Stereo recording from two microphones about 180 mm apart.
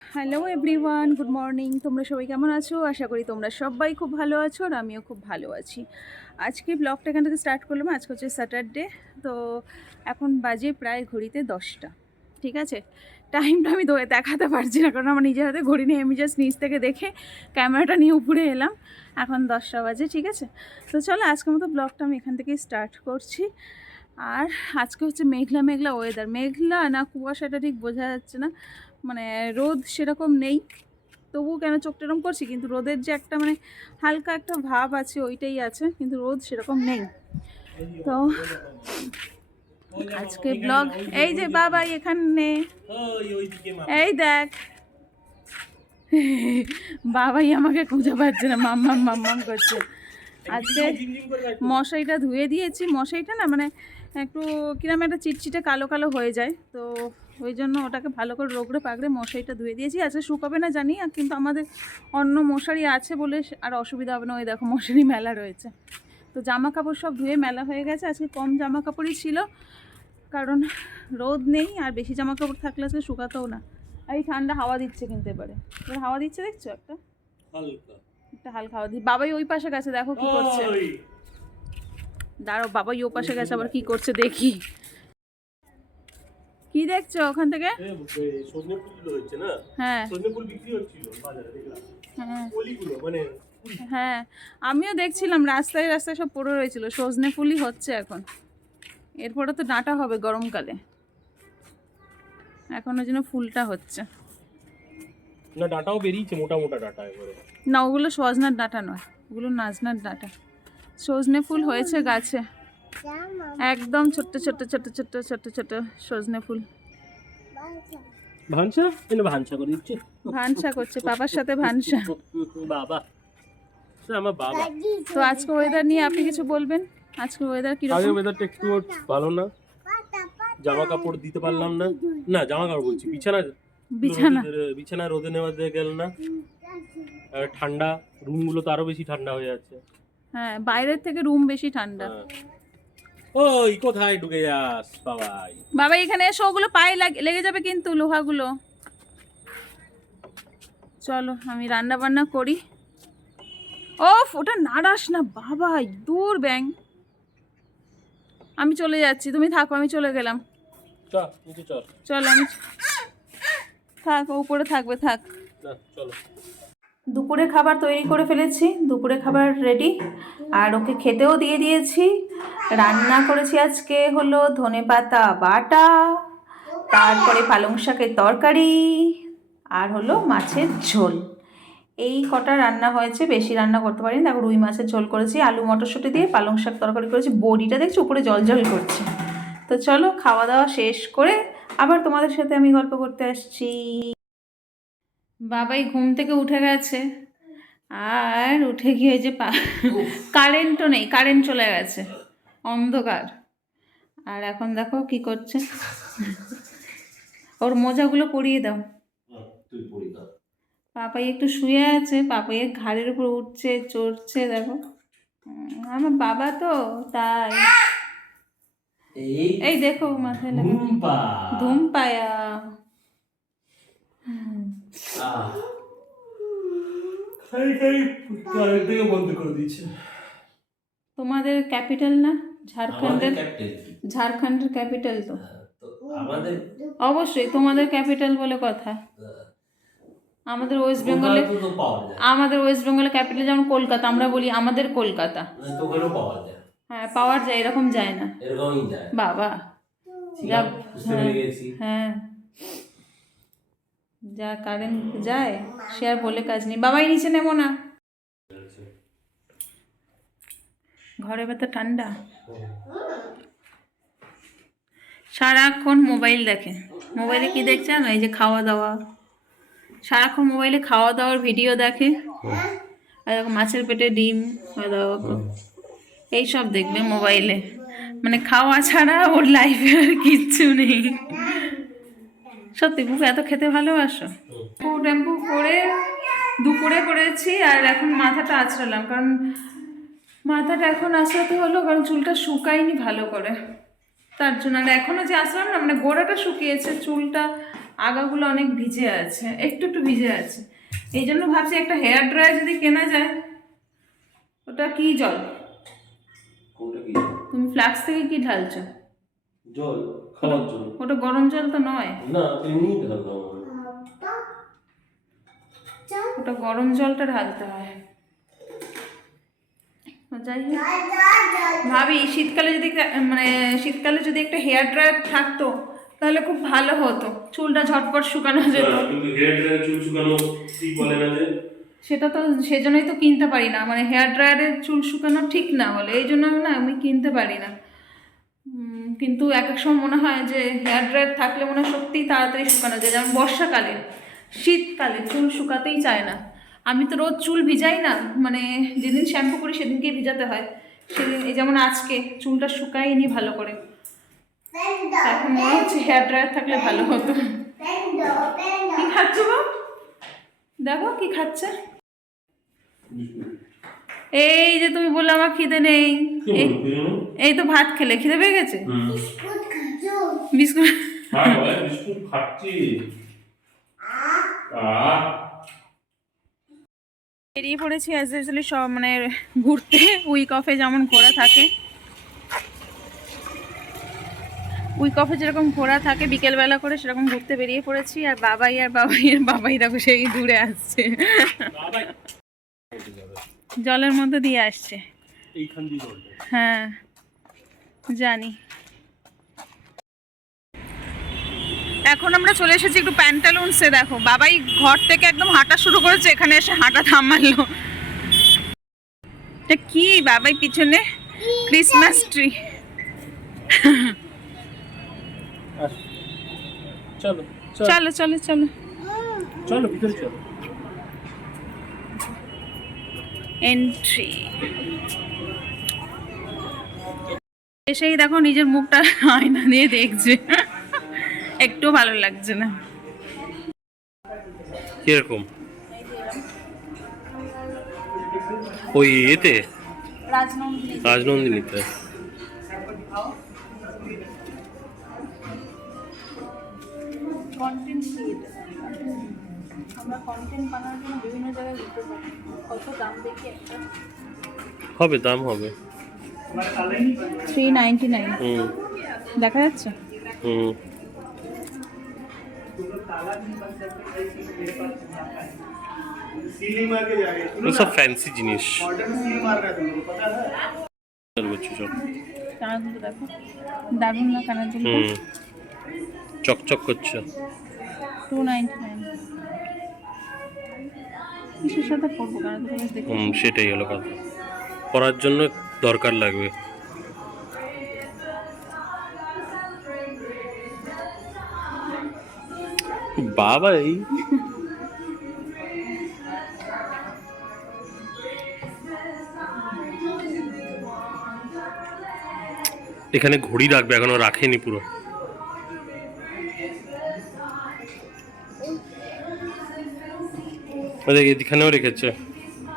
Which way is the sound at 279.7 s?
Centre (ahead or behind).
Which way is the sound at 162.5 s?
Centre (ahead or behind).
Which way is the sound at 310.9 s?
Centre (ahead or behind).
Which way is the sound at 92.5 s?
10° left (ahead or behind).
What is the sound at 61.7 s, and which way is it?
Speech, 15° right (ahead or behind).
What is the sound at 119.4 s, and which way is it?
A woman's voice, 5° left (ahead or behind).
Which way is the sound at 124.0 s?
Centre (ahead or behind).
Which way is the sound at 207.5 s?
5° left (ahead or behind).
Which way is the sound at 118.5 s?
50° left (ahead or behind).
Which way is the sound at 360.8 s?
Centre (ahead or behind).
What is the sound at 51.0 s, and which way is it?
A man's voice, 60° left (ahead or behind).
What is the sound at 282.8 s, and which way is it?
A woman's voice, 5° left (ahead or behind).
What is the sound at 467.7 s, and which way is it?
Speech, 5° left (ahead or behind).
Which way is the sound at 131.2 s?
15° left (ahead or behind).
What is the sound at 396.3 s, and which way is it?
Speech, 10° left (ahead or behind).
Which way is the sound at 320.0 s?
5° right (ahead or behind).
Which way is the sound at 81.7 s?
5° right (ahead or behind).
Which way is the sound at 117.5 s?
25° left (ahead or behind).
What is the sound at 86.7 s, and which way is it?
Speech, 10° right (ahead or behind).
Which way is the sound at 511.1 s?
15° left (ahead or behind).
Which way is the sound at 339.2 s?
5° right (ahead or behind).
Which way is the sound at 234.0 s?
15° left (ahead or behind).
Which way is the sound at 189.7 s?
5° right (ahead or behind).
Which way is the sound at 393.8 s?
10° left (ahead or behind).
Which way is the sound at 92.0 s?
5° right (ahead or behind).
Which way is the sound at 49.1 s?
10° left (ahead or behind).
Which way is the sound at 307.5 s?
Centre (ahead or behind).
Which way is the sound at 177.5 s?
5° right (ahead or behind).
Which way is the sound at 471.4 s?
5° left (ahead or behind).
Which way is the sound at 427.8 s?
Centre (ahead or behind).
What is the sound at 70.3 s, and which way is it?
A man's voice, 5° left (ahead or behind).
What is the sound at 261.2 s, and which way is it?
A woman's voice, 10° left (ahead or behind).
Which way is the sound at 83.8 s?
10° right (ahead or behind).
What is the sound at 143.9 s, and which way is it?
Speech, 25° left (ahead or behind).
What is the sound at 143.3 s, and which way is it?
Speech, 40° left (ahead or behind).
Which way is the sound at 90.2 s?
10° left (ahead or behind).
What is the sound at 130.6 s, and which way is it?
A woman's voice, centre (ahead or behind).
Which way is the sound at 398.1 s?
10° left (ahead or behind).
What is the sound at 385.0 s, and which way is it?
A woman's voice, centre (ahead or behind).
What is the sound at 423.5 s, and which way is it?
A woman's voice, 10° left (ahead or behind).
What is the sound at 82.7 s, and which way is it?
Speech, centre (ahead or behind).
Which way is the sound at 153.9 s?
5° left (ahead or behind).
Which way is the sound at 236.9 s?
10° left (ahead or behind).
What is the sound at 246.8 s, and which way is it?
A woman's voice, 5° left (ahead or behind).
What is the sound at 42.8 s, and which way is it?
Speech, 50° left (ahead or behind).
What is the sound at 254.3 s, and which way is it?
Speech, 5° left (ahead or behind).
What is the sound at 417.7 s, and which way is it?
Speech, 5° left (ahead or behind).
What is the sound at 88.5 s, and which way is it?
A man's voice, 20° left (ahead or behind).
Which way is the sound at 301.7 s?
5° right (ahead or behind).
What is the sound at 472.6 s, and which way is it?
Speech, centre (ahead or behind).